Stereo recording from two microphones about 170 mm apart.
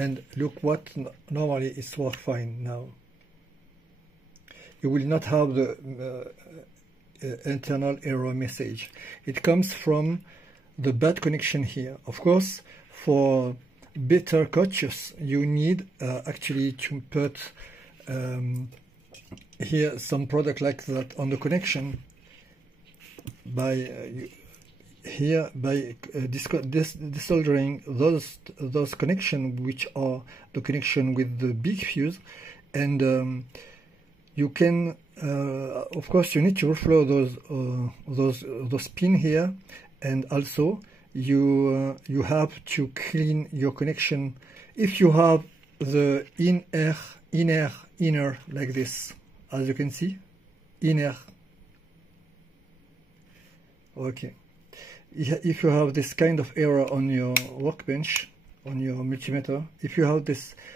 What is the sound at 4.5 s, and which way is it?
Speech, 15° right (ahead or behind).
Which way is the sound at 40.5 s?
10° right (ahead or behind).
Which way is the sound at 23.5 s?
15° right (ahead or behind).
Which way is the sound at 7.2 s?
15° right (ahead or behind).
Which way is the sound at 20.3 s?
15° right (ahead or behind).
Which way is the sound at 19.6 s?
15° right (ahead or behind).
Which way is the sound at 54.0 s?
15° right (ahead or behind).